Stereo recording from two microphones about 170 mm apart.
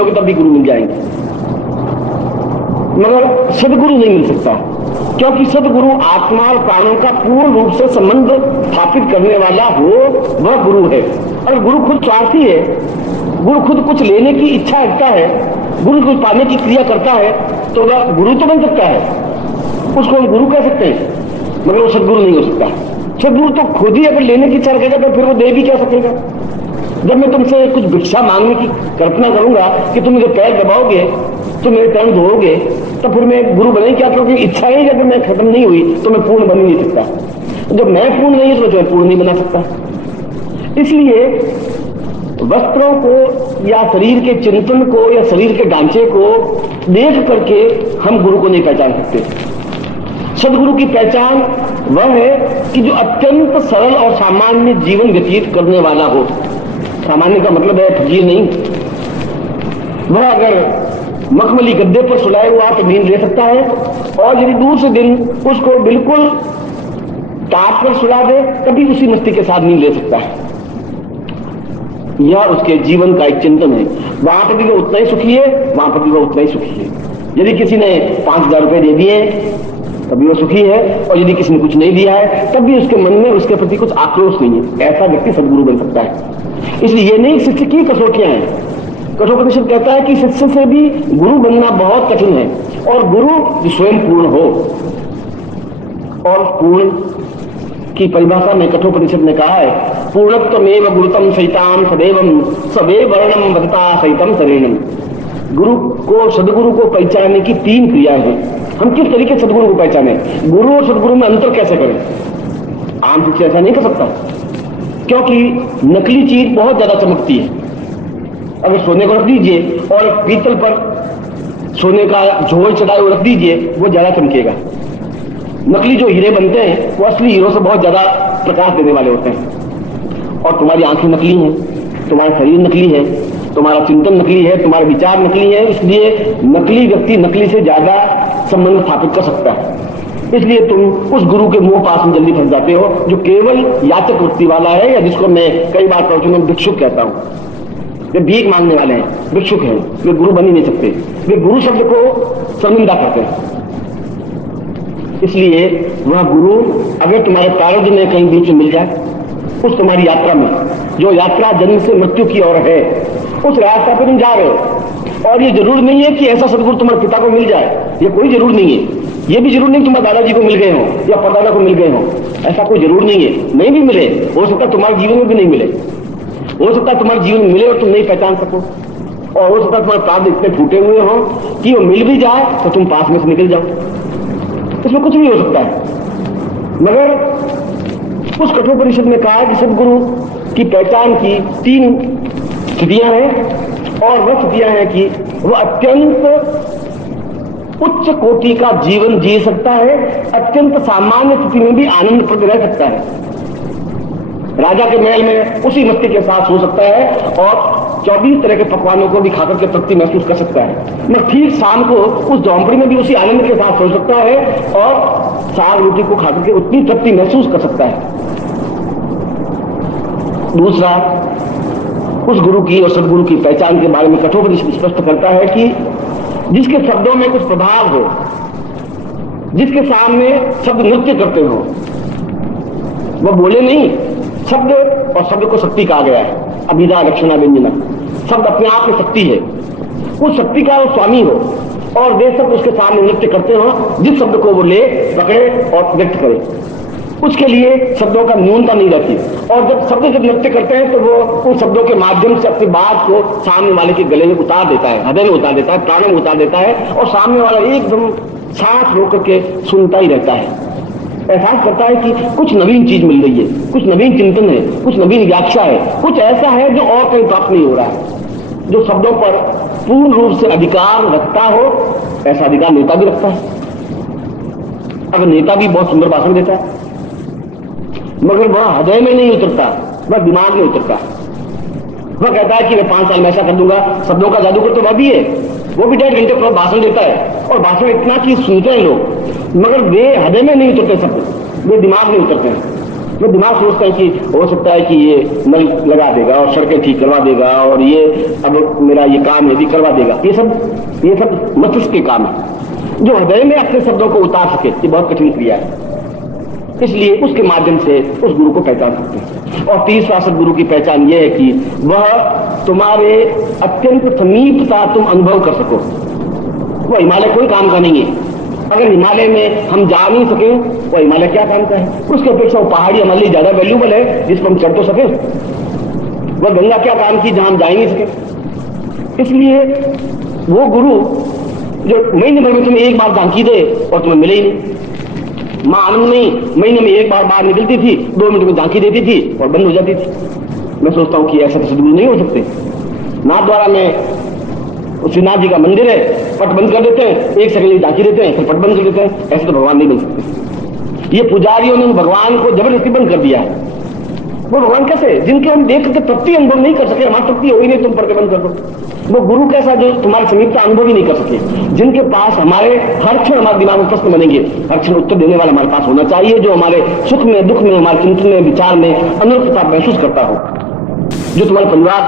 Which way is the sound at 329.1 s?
45° left (ahead or behind).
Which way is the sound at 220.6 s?
35° left (ahead or behind).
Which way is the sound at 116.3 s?
45° left (ahead or behind).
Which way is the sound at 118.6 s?
45° left (ahead or behind).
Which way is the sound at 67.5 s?
40° left (ahead or behind).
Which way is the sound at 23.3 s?
45° left (ahead or behind).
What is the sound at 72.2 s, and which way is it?
A man's voice, 40° left (ahead or behind).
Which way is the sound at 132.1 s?
50° left (ahead or behind).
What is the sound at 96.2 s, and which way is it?
A man's voice, 45° left (ahead or behind).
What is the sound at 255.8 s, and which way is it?
A man's voice, 50° left (ahead or behind).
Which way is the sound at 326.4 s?
45° left (ahead or behind).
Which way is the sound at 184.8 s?
45° left (ahead or behind).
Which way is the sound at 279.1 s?
40° left (ahead or behind).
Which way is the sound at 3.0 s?
45° left (ahead or behind).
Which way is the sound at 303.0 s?
45° left (ahead or behind).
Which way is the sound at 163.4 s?
45° left (ahead or behind).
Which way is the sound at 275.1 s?
45° left (ahead or behind).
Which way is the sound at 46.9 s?
45° left (ahead or behind).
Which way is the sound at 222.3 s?
45° left (ahead or behind).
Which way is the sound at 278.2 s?
45° left (ahead or behind).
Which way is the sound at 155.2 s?
45° left (ahead or behind).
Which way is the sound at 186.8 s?
45° left (ahead or behind).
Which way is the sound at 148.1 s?
45° left (ahead or behind).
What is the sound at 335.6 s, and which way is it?
A man's voice, 35° left (ahead or behind).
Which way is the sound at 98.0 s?
40° left (ahead or behind).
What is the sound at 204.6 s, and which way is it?
A man's voice, 45° left (ahead or behind).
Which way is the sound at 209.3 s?
35° left (ahead or behind).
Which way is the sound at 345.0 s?
45° left (ahead or behind).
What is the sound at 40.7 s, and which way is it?
A man's voice, 45° left (ahead or behind).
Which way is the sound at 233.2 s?
40° left (ahead or behind).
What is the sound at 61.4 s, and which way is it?
A man's voice, 40° left (ahead or behind).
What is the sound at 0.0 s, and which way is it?
A man's voice, 40° left (ahead or behind).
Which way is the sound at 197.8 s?
40° left (ahead or behind).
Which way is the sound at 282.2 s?
45° left (ahead or behind).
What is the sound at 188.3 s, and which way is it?
A man's voice, 45° left (ahead or behind).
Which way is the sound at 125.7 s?
45° left (ahead or behind).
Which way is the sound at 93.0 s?
45° left (ahead or behind).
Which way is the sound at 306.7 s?
40° left (ahead or behind).